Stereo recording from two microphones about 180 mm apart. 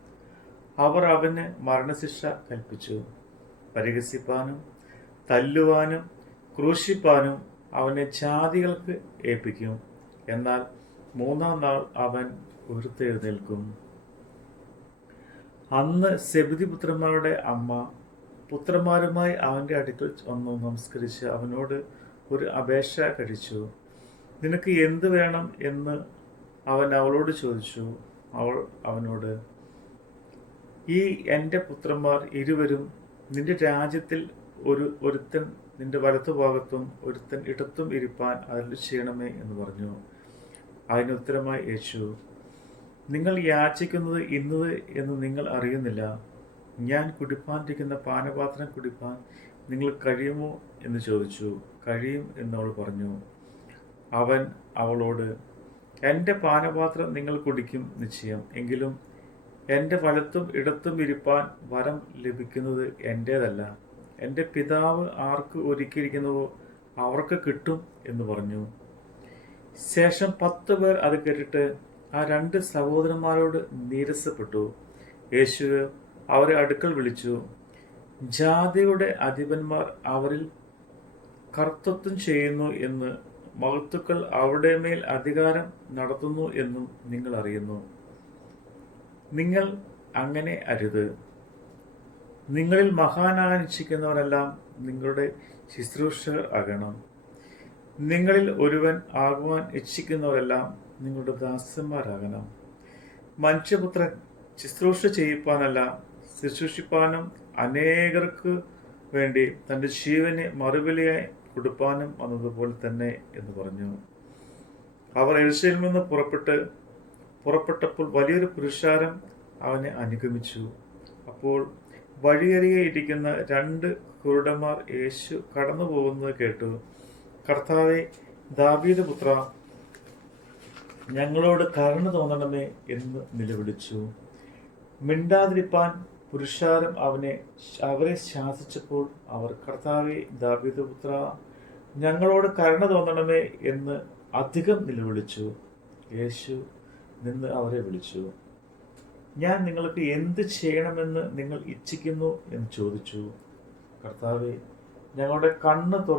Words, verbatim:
അവർ അവന് മരണശിക്ഷ കൽപ്പിച്ചു. പരിഹസിപ്പാനും തല്ലുവാനും ക്രൂശിപ്പാനും അവനെ ജാതികൾക്ക് ഏൽപ്പിക്കും. എന്നാൽ മൂന്നാം നാൾ അവൻ ഉയർത്തെഴുന്നേൽക്കും. അന്ന് സെബെദി പുത്രന്മാരുടെ അമ്മ പുത്രന്മാരുമായി അവൻ്റെ അടുക്കൽ വന്നു നമസ്കരിച്ച് അവനോട് ഒരു അപേക്ഷ കഴിച്ചു. നിനക്ക് എന്ത് വേണം എന്ന് അവൻ അവളോട് ചോദിച്ചു. അവൾ അവനോട്, ഈ എൻ്റെ പുത്രന്മാർ ഇരുവരും നിന്റെ രാജ്യത്തിൽ ഒരു ഒരുത്തൻ നിന്റെ വലത്തുഭാഗത്തും ഒരുത്തൻ ഇടത്തും ഇരിപ്പാൻ അരുളി ചെയ്യണമേ എന്ന് പറഞ്ഞു. അതിന് ഉത്തരമായി യേശു, നിങ്ങൾ യാചിക്കുന്നത് ഇന്നത് എന്ന് നിങ്ങൾ അറിയുന്നില്ല. ഞാൻ കുടിപ്പാനിരിക്കുന്ന പാനപാത്രം കുടിപ്പാൻ നിങ്ങൾ കഴിയുമോ എന്ന് ചോദിച്ചു. കഴിയും എന്നവൾ പറഞ്ഞു. അവൻ അവളോട്, എൻ്റെ പാനപാത്രം നിങ്ങൾ കുടിക്കും നിശ്ചയം. എങ്കിലും എൻ്റെ വലത്തും ഇടത്തും ഇരിപ്പാൻ വരം ലഭിക്കുന്നത് എൻ്റേതല്ല, എൻ്റെ പിതാവ് ആർക്ക് ഒരുക്കിയിരിക്കുന്നുവോ അവർക്ക് കിട്ടും എന്ന് പറഞ്ഞു. ശേഷം പത്ത് പേർ അത് കേട്ടിട്ട് ആ രണ്ട് സഹോദരന്മാരോട് നീരസപ്പെട്ടു. യേശു അവരെ അടുക്കൽ വിളിച്ചു. ജാതിയുടെ അധിപന്മാർ അവരിൽ കർത്തൃത്വം ചെയ്യുന്നു എന്ന് മഹത്തുക്കൾ അവരുടെ മേൽ അധികാരം നടത്തുന്നു എന്നും നിങ്ങൾ അറിയുന്നു. നിങ്ങൾ അങ്ങനെ അരുത്. നിങ്ങളിൽ മഹാനാകാൻ ഇച്ഛിക്കുന്നവരെല്ലാം നിങ്ങളുടെ ശുശ്രൂഷകർ ആകണം. നിങ്ങളിൽ ഒരുവൻ ആകുവാൻ ഇച്ഛിക്കുന്നവരെല്ലാം നിങ്ങളുടെ ദാസന്മാരാകണം. മനുഷ്യപുത്രൻ ശുശ്രൂഷ ചെയ്യിപ്പാനല്ല, ശുശ്രൂഷിപ്പാനും അനേകർക്ക് വേണ്ടി തൻ്റെ ജീവനെ മറുവിലയായി കൊടുപ്പാനും വന്നതുപോലെ തന്നെ എന്ന് പറഞ്ഞു. അവർ യെരൂശലേമിൽ നിന്ന് പുറപ്പെട്ട് പുറപ്പെട്ടപ്പോൾ വലിയൊരു പുരുഷാരം അവനെ അനുഗമിച്ചു. അപ്പോൾ വഴിയരികെ ഇരിക്കുന്ന രണ്ട് കുരുടന്മാർ യേശു കടന്നു പോകുന്നത് കേട്ടു. കർത്താവേ, ദാവീദ് പുത്ര, ഞങ്ങളോട് കരുണ തോന്നണമേ എന്ന് നിലവിളിച്ചു. മിണ്ടാതിരിപ്പാൻ പുരുഷാരം അവനെ അവരെ ശാസിച്ചപ്പോൾ അവർ, കർത്താവേ, ദാവീദ് പുത്ര, ഞങ്ങളോട് കരുണ തോന്നണമേ എന്ന് അധികം നിലവിളിച്ചു. യേശു നിന്ന് അവരെ വിളിച്ചു. ഞാൻ നിങ്ങൾക്ക് എന്ത് ചെയ്യണമെന്ന് നിങ്ങൾ ഇച്ഛിക്കുന്നു എന്ന് ചോദിച്ചു. കർത്താവേ, ഞങ്ങളുടെ കണ്ണ് തുറ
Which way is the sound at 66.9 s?
55° left (ahead or behind).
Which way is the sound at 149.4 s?
50° left (ahead or behind).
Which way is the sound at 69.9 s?
55° left (ahead or behind).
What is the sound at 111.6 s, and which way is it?
Speech, 55° left (ahead or behind).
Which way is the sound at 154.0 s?
40° left (ahead or behind).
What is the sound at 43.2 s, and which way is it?
Speech, 50° left (ahead or behind).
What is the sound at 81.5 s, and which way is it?
Speech, 50° left (ahead or behind).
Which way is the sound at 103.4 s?
55° left (ahead or behind).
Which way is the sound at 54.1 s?
55° left (ahead or behind).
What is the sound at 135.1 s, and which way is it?
Speech, 50° left (ahead or behind).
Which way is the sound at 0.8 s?
50° left (ahead or behind).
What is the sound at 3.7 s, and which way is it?
Speech, 50° left (ahead or behind).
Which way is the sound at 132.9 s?
45° left (ahead or behind).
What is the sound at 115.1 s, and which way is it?
Speech, 60° left (ahead or behind).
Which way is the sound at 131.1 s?
50° left (ahead or behind).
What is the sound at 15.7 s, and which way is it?
Speech, 50° left (ahead or behind).